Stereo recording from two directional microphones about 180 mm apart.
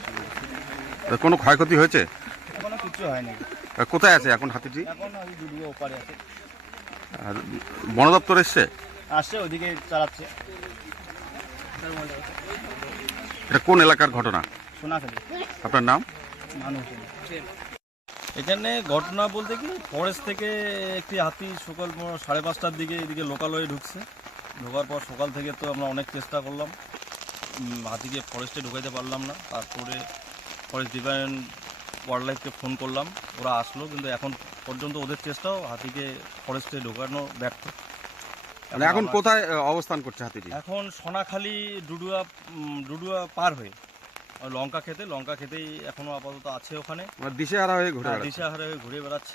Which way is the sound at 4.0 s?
5° left (ahead or behind).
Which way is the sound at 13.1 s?
10° left (ahead or behind).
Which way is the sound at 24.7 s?
15° left (ahead or behind).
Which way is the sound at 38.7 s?
5° left (ahead or behind).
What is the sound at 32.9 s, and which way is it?
Speech, 10° left (ahead or behind).